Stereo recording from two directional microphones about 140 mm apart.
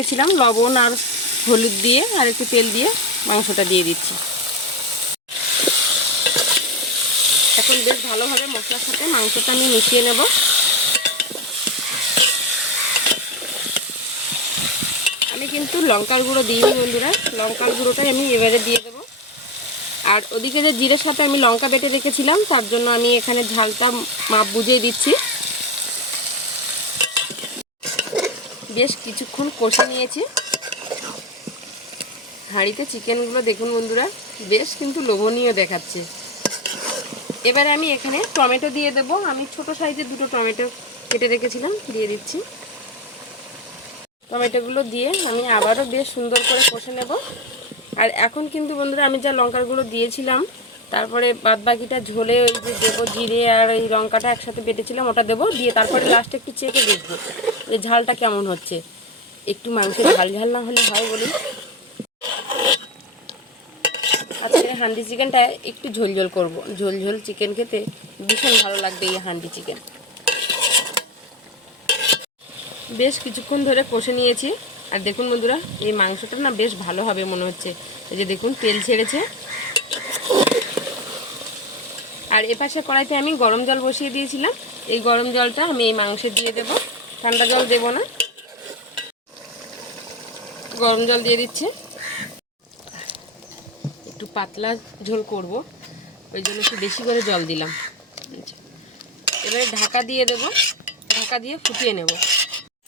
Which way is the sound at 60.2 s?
45° left (ahead or behind).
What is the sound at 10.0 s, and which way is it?
Frying, 45° left (ahead or behind).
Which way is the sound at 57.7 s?
45° left (ahead or behind).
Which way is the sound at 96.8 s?
55° left (ahead or behind).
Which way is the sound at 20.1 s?
40° left (ahead or behind).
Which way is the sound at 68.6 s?
40° left (ahead or behind).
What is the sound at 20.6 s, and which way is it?
Speech, 35° left (ahead or behind).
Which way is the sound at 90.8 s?
50° left (ahead or behind).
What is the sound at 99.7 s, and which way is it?
Speech, 55° left (ahead or behind).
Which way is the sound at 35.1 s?
45° left (ahead or behind).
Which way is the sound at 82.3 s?
55° left (ahead or behind).